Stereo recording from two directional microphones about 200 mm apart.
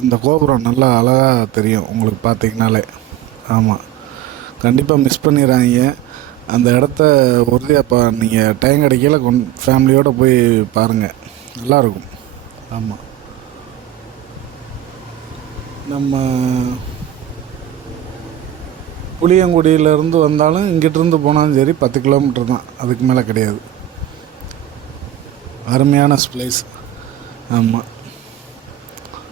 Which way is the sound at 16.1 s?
30° right (ahead or behind).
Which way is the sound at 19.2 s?
35° right (ahead or behind).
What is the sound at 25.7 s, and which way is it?
Speech, 45° right (ahead or behind).